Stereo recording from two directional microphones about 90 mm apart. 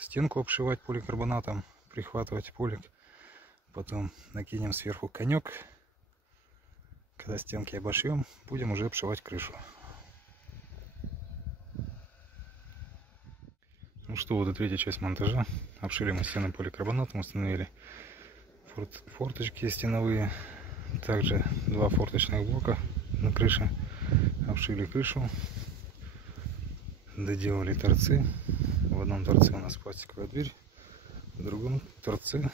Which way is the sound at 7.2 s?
25° right (ahead or behind).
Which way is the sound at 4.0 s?
5° right (ahead or behind).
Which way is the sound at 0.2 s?
15° right (ahead or behind).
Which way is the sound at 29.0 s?
20° right (ahead or behind).